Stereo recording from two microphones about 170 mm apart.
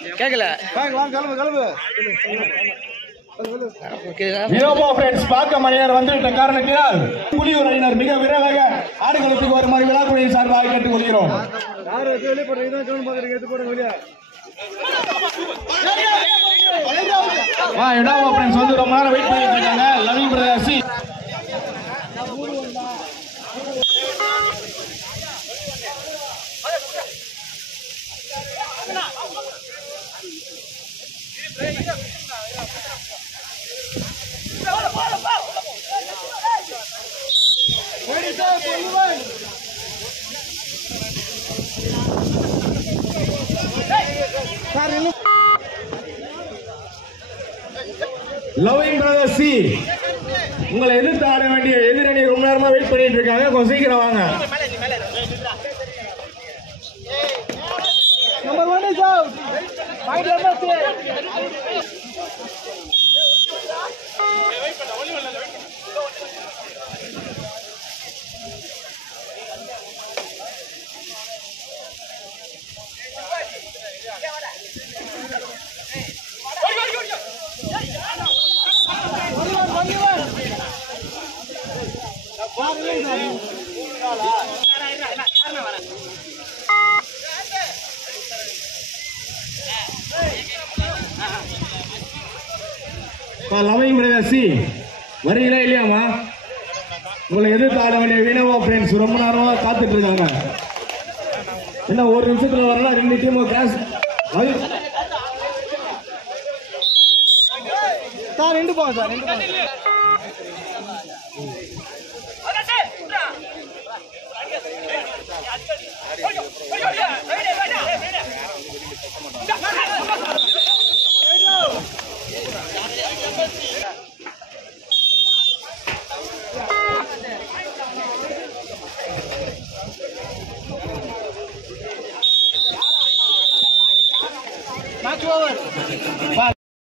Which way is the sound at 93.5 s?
55° right (ahead or behind).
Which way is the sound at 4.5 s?
10° right (ahead or behind).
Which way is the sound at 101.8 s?
45° right (ahead or behind).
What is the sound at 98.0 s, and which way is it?
A man's voice, 50° right (ahead or behind).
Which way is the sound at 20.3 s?
Centre (ahead or behind).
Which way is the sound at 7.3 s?
35° right (ahead or behind).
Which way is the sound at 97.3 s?
45° right (ahead or behind).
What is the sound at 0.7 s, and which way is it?
A man's voice, 15° right (ahead or behind).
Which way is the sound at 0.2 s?
5° left (ahead or behind).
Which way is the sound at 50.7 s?
40° right (ahead or behind).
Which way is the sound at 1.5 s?
35° right (ahead or behind).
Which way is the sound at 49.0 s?
55° right (ahead or behind).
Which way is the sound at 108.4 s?
40° right (ahead or behind).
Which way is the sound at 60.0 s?
10° right (ahead or behind).